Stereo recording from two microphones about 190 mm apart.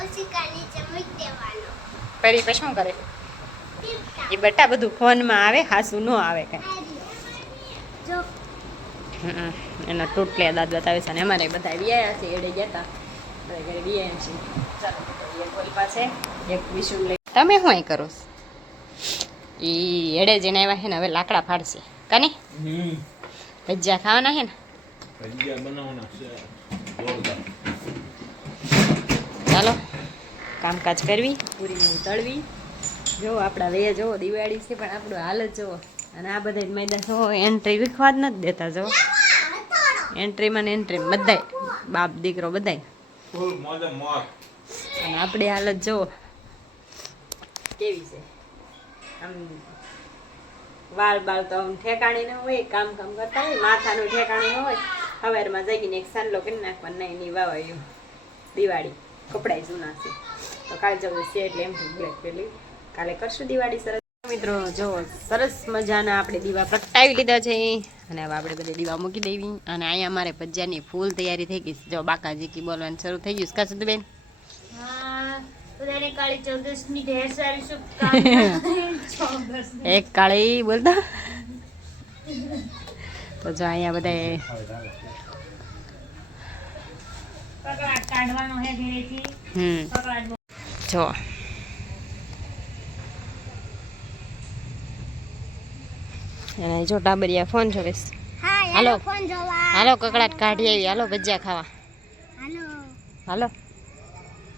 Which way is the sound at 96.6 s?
25° left (ahead or behind).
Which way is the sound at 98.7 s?
Centre (ahead or behind).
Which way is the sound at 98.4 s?
15° left (ahead or behind).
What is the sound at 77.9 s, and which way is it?
A woman's voice, 10° right (ahead or behind).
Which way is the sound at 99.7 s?
Centre (ahead or behind).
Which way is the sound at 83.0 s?
Centre (ahead or behind).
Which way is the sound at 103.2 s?
10° left (ahead or behind).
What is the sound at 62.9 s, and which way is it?
Speech, 5° left (ahead or behind).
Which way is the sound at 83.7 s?
Centre (ahead or behind).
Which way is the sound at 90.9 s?
Centre (ahead or behind).